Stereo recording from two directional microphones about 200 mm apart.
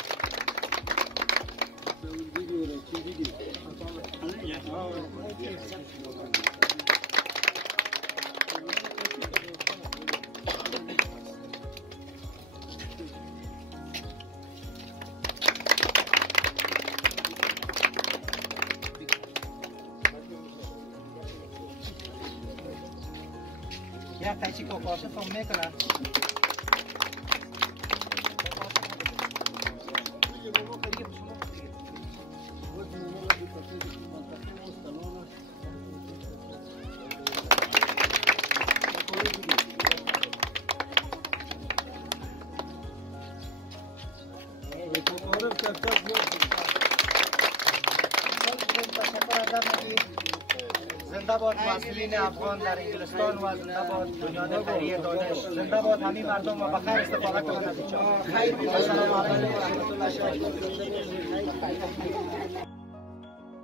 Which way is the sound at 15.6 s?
40° right (ahead or behind).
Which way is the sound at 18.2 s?
45° right (ahead or behind).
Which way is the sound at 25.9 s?
30° right (ahead or behind).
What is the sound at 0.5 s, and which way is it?
Typewriter, 45° right (ahead or behind).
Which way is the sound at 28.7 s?
25° right (ahead or behind).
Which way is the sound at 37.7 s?
35° right (ahead or behind).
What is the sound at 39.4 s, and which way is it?
Music, 30° right (ahead or behind).